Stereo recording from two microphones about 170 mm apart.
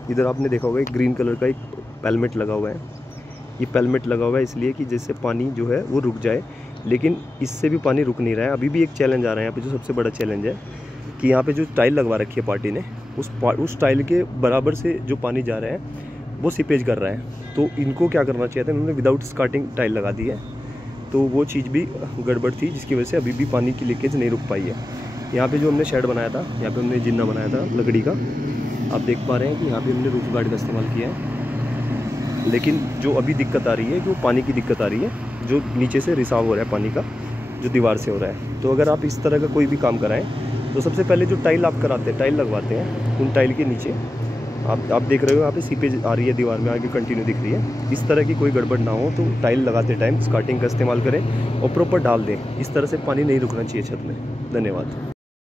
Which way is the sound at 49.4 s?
15° right (ahead or behind).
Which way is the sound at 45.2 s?
Centre (ahead or behind).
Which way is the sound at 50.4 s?
Centre (ahead or behind).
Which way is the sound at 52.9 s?
20° right (ahead or behind).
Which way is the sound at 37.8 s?
15° right (ahead or behind).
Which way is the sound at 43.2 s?
5° right (ahead or behind).